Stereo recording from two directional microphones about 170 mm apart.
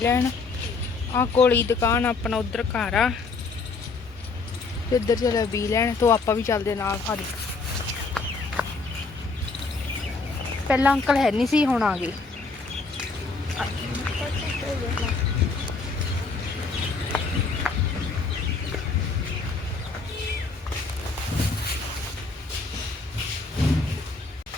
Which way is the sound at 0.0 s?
15° left (ahead or behind).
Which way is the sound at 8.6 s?
5° right (ahead or behind).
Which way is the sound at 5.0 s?
20° left (ahead or behind).